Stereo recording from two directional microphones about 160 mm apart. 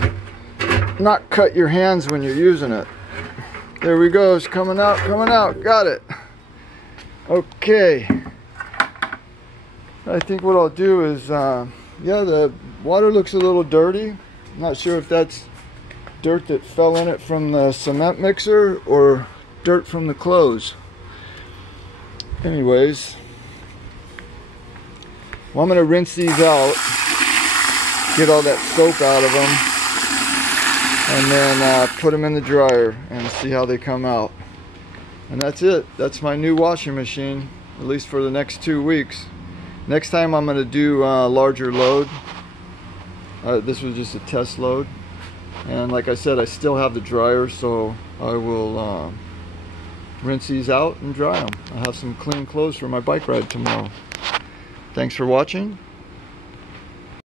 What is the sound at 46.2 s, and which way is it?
Speech, 55° left (ahead or behind).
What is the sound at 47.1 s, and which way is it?
Speech, 35° left (ahead or behind).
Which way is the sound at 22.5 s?
30° left (ahead or behind).